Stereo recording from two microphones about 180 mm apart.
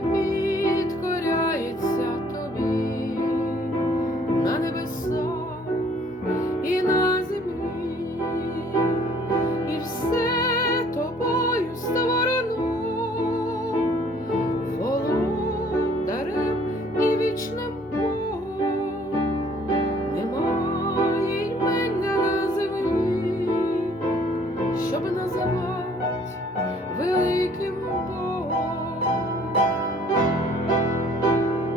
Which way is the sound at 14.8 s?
55° left (ahead or behind).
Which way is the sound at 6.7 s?
20° left (ahead or behind).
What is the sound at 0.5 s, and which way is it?
Music, 20° left (ahead or behind).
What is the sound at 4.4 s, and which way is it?
Music, 20° left (ahead or behind).